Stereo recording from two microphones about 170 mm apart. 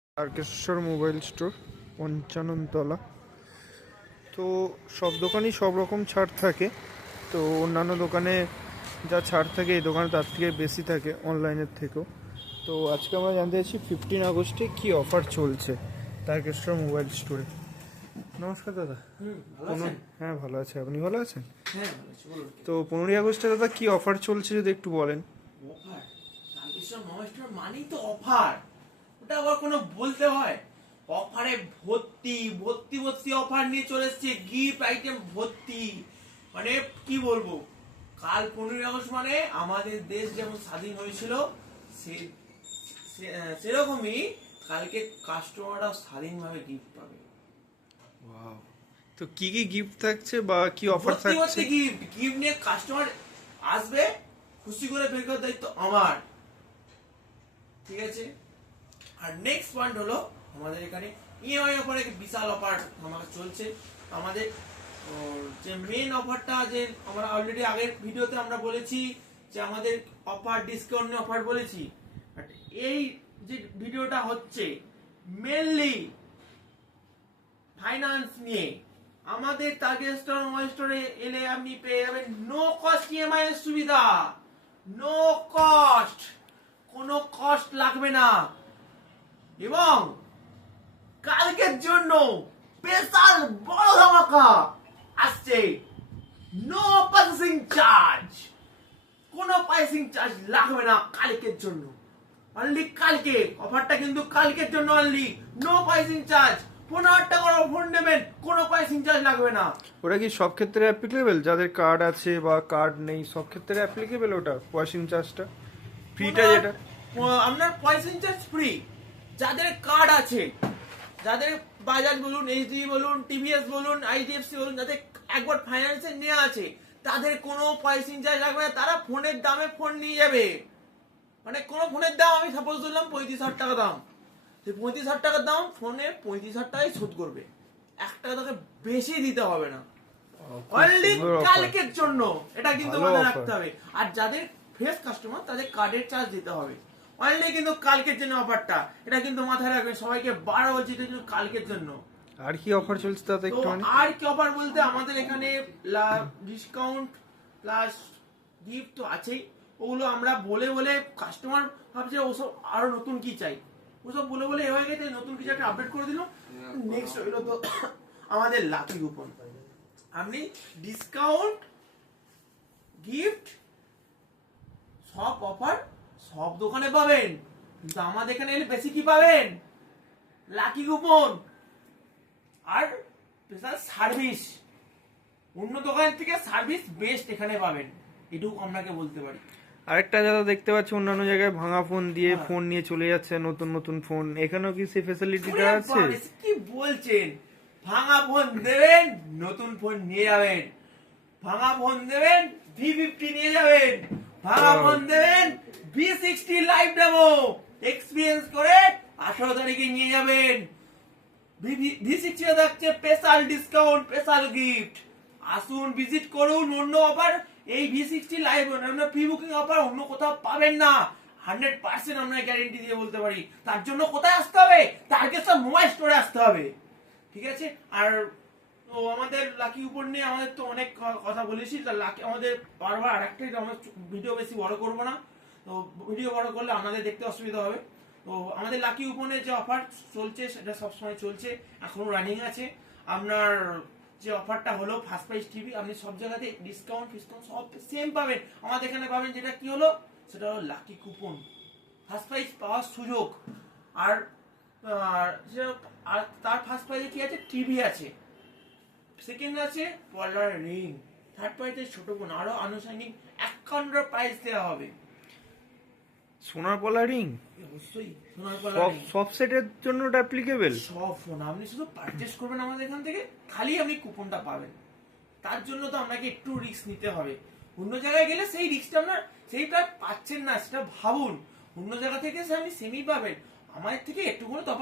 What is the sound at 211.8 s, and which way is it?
Speech, 20° right (ahead or behind).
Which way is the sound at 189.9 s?
5° right (ahead or behind).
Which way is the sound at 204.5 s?
15° right (ahead or behind).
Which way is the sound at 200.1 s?
20° right (ahead or behind).